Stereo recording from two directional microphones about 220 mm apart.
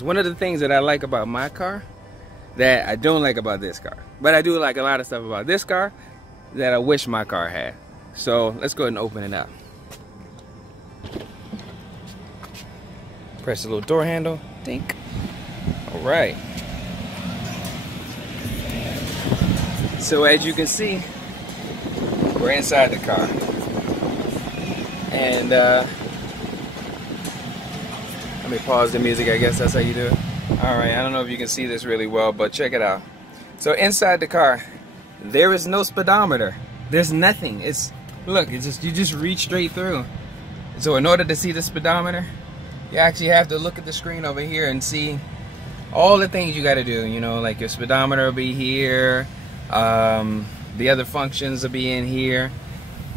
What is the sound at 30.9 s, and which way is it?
Speech, 5° left (ahead or behind).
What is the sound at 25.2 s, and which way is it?
Speech, 20° left (ahead or behind).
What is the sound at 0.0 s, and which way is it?
Speech, centre (ahead or behind).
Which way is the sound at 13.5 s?
5° right (ahead or behind).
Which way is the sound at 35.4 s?
15° right (ahead or behind).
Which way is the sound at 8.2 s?
10° right (ahead or behind).